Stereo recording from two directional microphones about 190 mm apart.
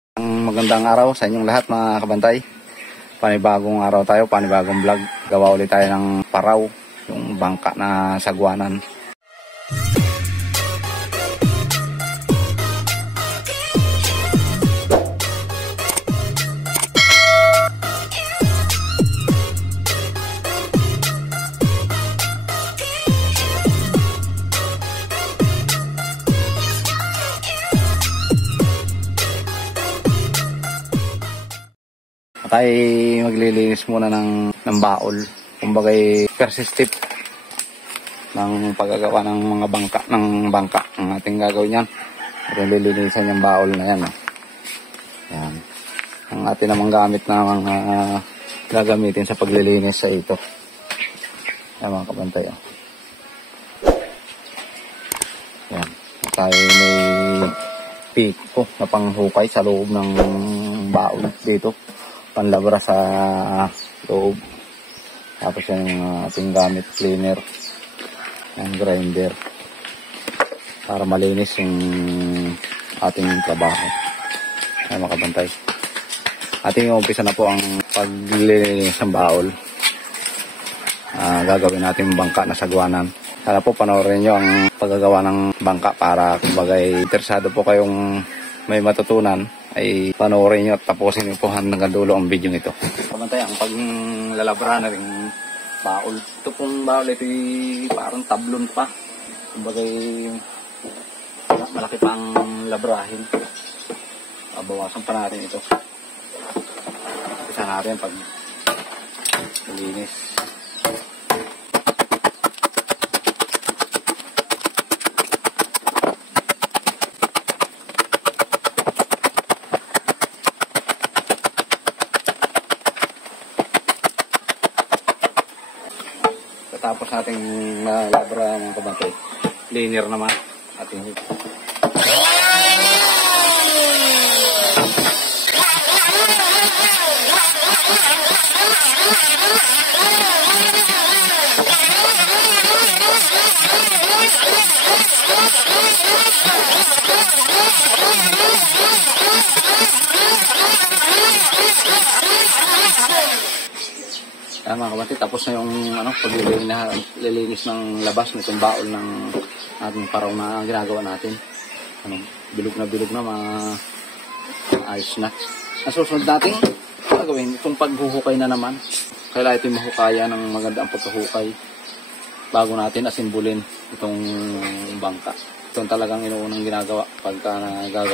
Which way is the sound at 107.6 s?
10° left (ahead or behind).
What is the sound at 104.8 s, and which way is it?
Speech, 5° left (ahead or behind).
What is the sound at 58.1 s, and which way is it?
Speech, 15° right (ahead or behind).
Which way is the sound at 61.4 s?
15° right (ahead or behind).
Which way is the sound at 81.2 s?
10° left (ahead or behind).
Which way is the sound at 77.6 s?
50° left (ahead or behind).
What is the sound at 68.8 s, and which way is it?
Speech, 15° right (ahead or behind).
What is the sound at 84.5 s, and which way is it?
Speech, 15° left (ahead or behind).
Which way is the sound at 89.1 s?
Centre (ahead or behind).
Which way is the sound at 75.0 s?
15° left (ahead or behind).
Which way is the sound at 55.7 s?
5° right (ahead or behind).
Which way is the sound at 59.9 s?
Centre (ahead or behind).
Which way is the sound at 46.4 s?
15° right (ahead or behind).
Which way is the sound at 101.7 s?
15° left (ahead or behind).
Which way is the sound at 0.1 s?
Centre (ahead or behind).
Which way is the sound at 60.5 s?
20° right (ahead or behind).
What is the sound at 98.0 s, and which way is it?
Speech, centre (ahead or behind).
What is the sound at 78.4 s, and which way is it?
Speech, centre (ahead or behind).